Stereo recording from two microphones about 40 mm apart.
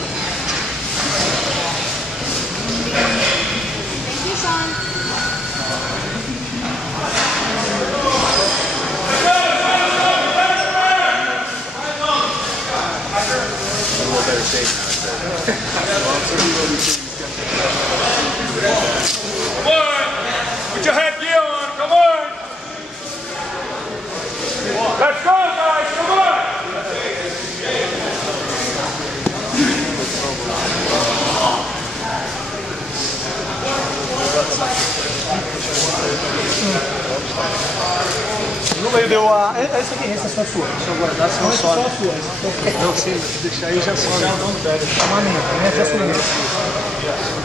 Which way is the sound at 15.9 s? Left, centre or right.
Centre.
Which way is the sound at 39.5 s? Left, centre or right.
Centre.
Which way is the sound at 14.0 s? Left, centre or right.
Centre.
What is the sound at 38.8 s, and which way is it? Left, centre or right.
Basketball bounce, centre.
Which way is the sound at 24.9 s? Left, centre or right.
Right.